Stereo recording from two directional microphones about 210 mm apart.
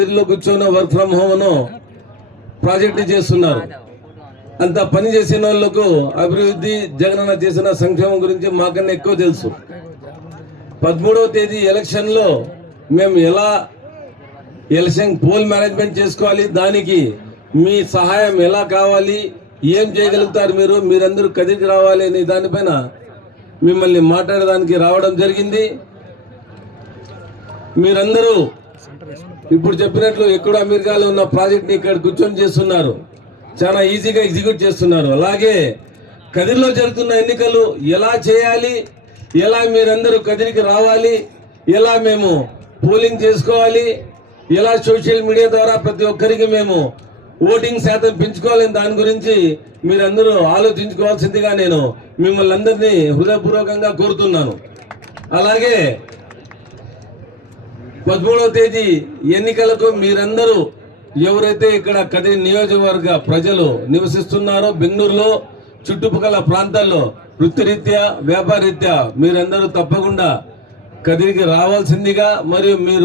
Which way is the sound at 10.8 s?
50° left (ahead or behind).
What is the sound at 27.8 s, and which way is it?
A man's voice, 50° left (ahead or behind).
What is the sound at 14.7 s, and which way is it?
A man's voice, 50° left (ahead or behind).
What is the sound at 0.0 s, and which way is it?
A man's voice, 50° left (ahead or behind).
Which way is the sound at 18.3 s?
50° left (ahead or behind).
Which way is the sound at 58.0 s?
50° left (ahead or behind).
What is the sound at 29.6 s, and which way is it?
A man's voice, 50° left (ahead or behind).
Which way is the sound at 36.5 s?
50° left (ahead or behind).